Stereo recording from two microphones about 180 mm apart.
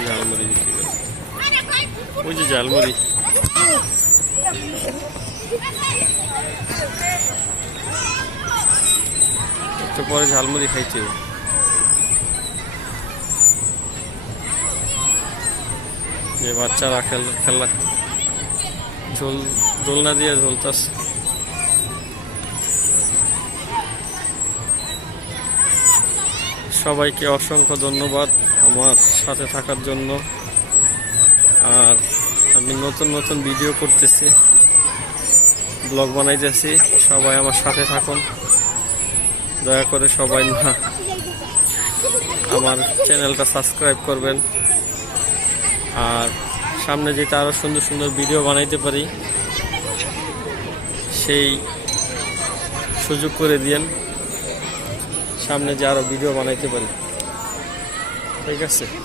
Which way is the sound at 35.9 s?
15° left (ahead or behind).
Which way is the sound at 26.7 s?
10° left (ahead or behind).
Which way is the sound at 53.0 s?
10° left (ahead or behind).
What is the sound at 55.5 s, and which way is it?
Speech, 25° left (ahead or behind).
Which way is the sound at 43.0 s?
10° left (ahead or behind).